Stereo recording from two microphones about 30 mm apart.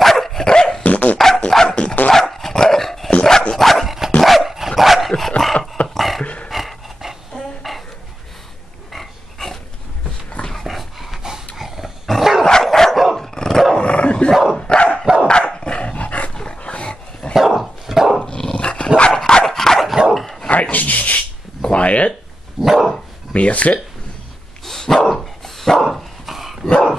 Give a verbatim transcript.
Alright, shh, shh, quiet. Mia, sit.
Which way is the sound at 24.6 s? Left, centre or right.
Centre.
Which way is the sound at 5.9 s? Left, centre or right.
Centre.